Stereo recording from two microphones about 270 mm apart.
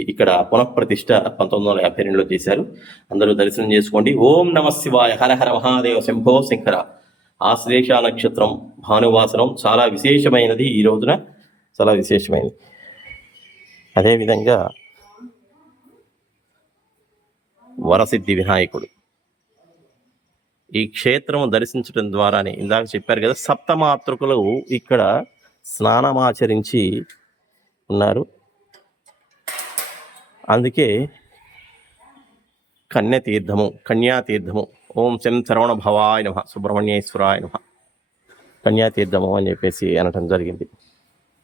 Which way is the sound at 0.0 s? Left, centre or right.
Centre.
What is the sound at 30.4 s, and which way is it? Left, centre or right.
Speech, centre.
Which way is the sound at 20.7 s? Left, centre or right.
Centre.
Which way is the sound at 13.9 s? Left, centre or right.
Centre.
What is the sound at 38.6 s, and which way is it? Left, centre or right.
Speech, centre.